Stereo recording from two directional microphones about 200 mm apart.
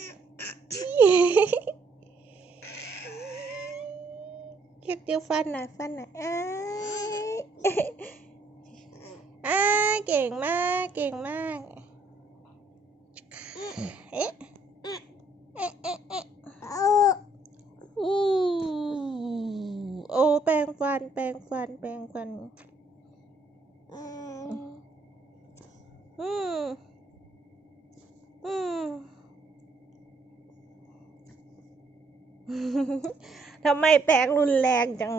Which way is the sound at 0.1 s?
10° left (ahead or behind).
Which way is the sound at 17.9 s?
Centre (ahead or behind).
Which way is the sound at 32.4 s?
Centre (ahead or behind).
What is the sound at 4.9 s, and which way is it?
A woman's voice, 5° right (ahead or behind).